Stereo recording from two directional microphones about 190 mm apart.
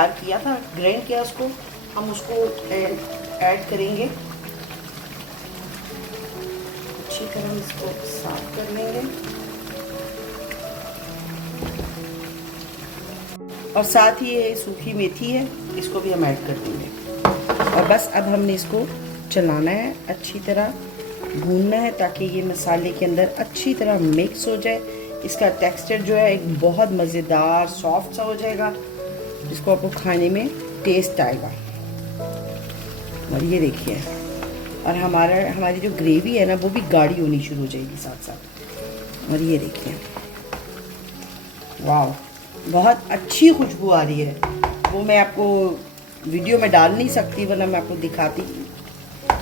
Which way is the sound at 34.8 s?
45° left (ahead or behind).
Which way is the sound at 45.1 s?
45° left (ahead or behind).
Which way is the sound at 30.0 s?
50° left (ahead or behind).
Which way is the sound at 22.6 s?
45° left (ahead or behind).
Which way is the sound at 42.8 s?
50° left (ahead or behind).